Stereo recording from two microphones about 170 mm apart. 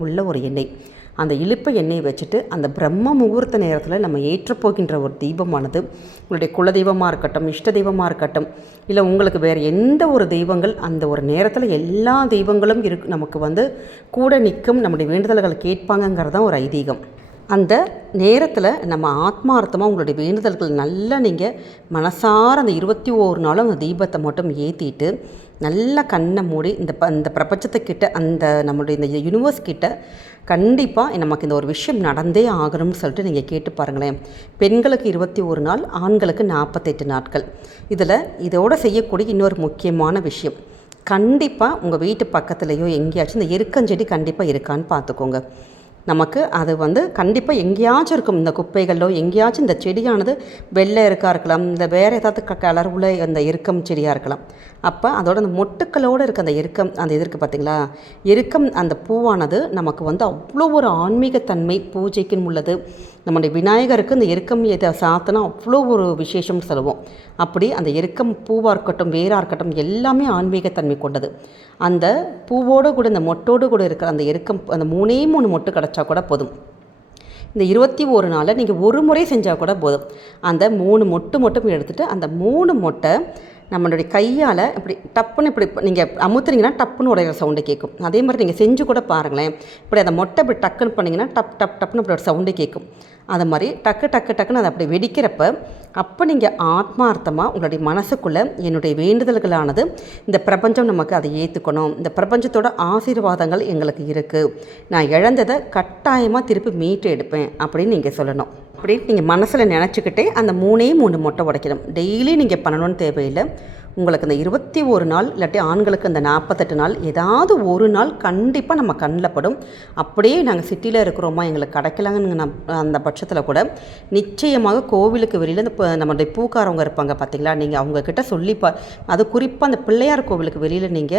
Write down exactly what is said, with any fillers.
உள்ள ஒரு எண்ணெய். அந்த இழுப்பை எண்ணெயை வச்சுட்டு அந்த பிரம்ம முகூர்த்த நேரத்தில் நம்ம ஏற்றப்போகின்ற ஒரு தீபமானது உங்களுடைய குலதெய்வமாக இருக்கட்டும், இஷ்ட தெய்வமாக இருக்கட்டும், இல்லை உங்களுக்கு வேறு எந்த ஒரு தெய்வங்கள் அந்த ஒரு நேரத்தில் எல்லா தெய்வங்களும் இருக்கு நமக்கு வந்து கூட நிற்கும், நம்முடைய வேண்டுதல்களை கேட்பாங்கங்கிறது தான் ஒரு ஐதீகம். அந்த நேரத்தில் நம்ம ஆத்மார்த்தமாக உங்களுடைய வேண்டுதல்கள் நல்லா நீங்கள் மனசார அந்த இருபத்தி ஓரு நாளும் அந்த தீபத்தை மட்டும் ஏற்றிட்டு நல்லா கண்ணை மூடி இந்த ப இந்த பிரபஞ்சத்துக்கிட்ட அந்த நம்மளுடைய இந்த யூனிவர்ஸ் கிட்ட கண்டிப்பாக நமக்கு இந்த ஒரு விஷயம் நடந்தே ஆகணும்னு சொல்லிட்டு நீங்கள் கேட்டு பாருங்களேன். பெண்களுக்கு இருபத்தி ஒரு நாள், ஆண்களுக்கு நாற்பத்தெட்டு நாட்கள். இதில் இதோடு செய்யக்கூடிய இன்னொரு முக்கியமான விஷயம், கண்டிப்பாக உங்கள் வீட்டு பக்கத்துலேயோ எங்கேயாச்சும் இந்த எருக்கஞ்செடி கண்டிப்பாக இருக்கான்னு பார்த்துக்கோங்க. நமக்கு அது வந்து கண்டிப்பாக எங்கேயாச்சும் இருக்கும், இந்த குப்பைகளோ எங்கேயாச்சும் இந்த செடியானது வெள்ளை இருக்கா இருக்கலாம், இந்த வேறு ஏதாவது க கலர் உள்ள அந்த எருக்கம் செடியாக இருக்கலாம். அப்போ அதோட அந்த மொட்டுக்களோடு இருக்க அந்த எருக்கம் அந்த இது இருக்குது பார்த்திங்களா, எருக்கம் அந்த பூவானது நமக்கு வந்து அவ்வளோ ஒரு ஆன்மீகத்தன்மை பூஜைக்குன்னு உள்ளது. நம்முடைய விநாயகருக்கு இந்த எருக்கம் இதை சாத்தினா அவ்வளோ ஒரு விசேஷம்னு சொல்லுவோம். அப்படி அந்த எருக்கம் பூவாக இருக்கட்டும், வேராக இருக்கட்டும், எல்லாமே ஆன்மீகத்தன்மை கொண்டது. அந்த பூவோடு கூட இந்த மொட்டோடு கூட இருக்கிற அந்த எருக்கம் அந்த மூணே மூணு மொட்டு கிடச்சா கூட போதும். இந்த இருபத்தி ஒரு நாளில் நீங்கள் ஒரு முறை செஞ்சால் கூட போதும். அந்த மூணு மொட்டு மட்டும் எடுத்துகிட்டு அந்த மூணு மொட்டை நம்மளுடைய கையால் இப்படி டப்புன்னு இப்படி நீங்கள் அமுத்துனீங்கன்னா டப்புன்னு உடையிற சவுண்டு கேட்கும். அதே மாதிரி நீங்கள் செஞ்சு கூட பாருங்களேன், இப்படி அந்த மொட்டை இப்படி டக்குன்னு பண்ணிங்கன்னா டப் டப் டப்புன்னு இப்படி ஒரு சவுண்டு கேட்கும். அது மாதிரி டக்கு டக்கு டக்குன்னு அதை அப்படி வெடிக்கிறப்ப அப்போ நீங்கள் ஆத்மார்த்தமாக உங்களுடைய மனசுக்குள்ளே என்னுடைய வேண்டுதல்களானது இந்த பிரபஞ்சம் நமக்கு அதை ஏற்றுக்கணும், இந்த பிரபஞ்சத்தோட ஆசீர்வாதங்கள் எங்களுக்கு இருக்குது, நான் இழந்ததை கட்டாயமாக திருப்பி மீட்டு எடுப்பேன் அப்படின்னு நீங்கள் சொல்லணும். அப்படி நீங்கள் மனசில் நினச்சிக்கிட்டே அந்த மூணே மூணு மொட்டை உடைக்கணும். டெய்லி நீங்கள் பண்ணணும்னு தேவையில்லை. உங்களுக்கு அந்த இருபத்தி ஒரு நாள் இல்லாட்டி ஆண்களுக்கு அந்த நாற்பத்தெட்டு நாள் ஏதாவது ஒரு நாள் கண்டிப்பாக நம்ம கண்ணில் படும். அப்படியே நாங்கள் சிட்டியில் இருக்கிறோமா எங்களுக்கு கிடைக்கலாங்கன்னு நம் அந்த பட்சத்தில் கூட நிச்சயமாக கோவிலுக்கு வெளியில் இந்த நம்மளுடைய பூக்காரவங்க இருப்பாங்க பார்த்தீங்களா, நீங்கள் அவங்கக்கிட்ட சொல்லி பா அது குறிப்பாக அந்த பிள்ளையார் கோவிலுக்கு வெளியில் நீங்கள்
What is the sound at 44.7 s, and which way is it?
Speech, 20° left (ahead or behind).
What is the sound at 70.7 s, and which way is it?
Speech, 35° left (ahead or behind).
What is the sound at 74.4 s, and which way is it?
Speech, 25° left (ahead or behind).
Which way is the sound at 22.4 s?
25° left (ahead or behind).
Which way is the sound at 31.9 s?
20° left (ahead or behind).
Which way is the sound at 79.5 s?
35° left (ahead or behind).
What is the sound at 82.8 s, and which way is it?
Speech, centre (ahead or behind).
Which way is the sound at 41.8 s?
Centre (ahead or behind).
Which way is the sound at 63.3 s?
5° left (ahead or behind).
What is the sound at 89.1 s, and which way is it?
A woman's voice, 30° left (ahead or behind).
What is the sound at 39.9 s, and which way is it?
Speech, 20° left (ahead or behind).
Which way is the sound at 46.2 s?
20° left (ahead or behind).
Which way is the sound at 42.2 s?
20° left (ahead or behind).